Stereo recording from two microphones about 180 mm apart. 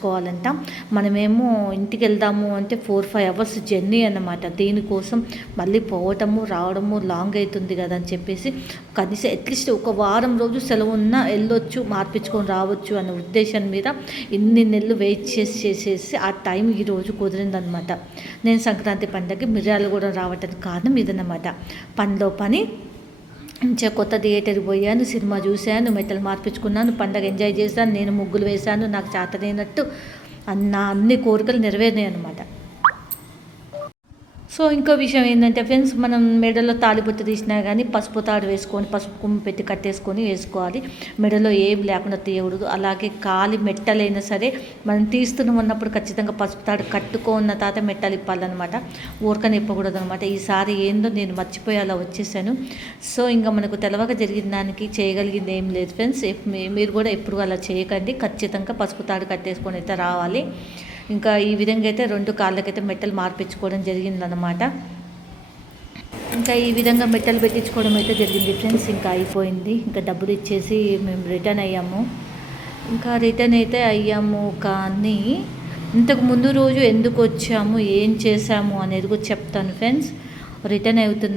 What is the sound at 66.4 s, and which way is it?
A woman's voice, 5° right (ahead or behind).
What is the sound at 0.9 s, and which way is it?
A woman's voice, centre (ahead or behind).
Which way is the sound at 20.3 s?
Centre (ahead or behind).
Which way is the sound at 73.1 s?
5° right (ahead or behind).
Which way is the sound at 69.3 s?
10° right (ahead or behind).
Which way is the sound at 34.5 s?
Centre (ahead or behind).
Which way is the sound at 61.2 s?
5° right (ahead or behind).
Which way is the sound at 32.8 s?
55° right (ahead or behind).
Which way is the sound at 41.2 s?
5° right (ahead or behind).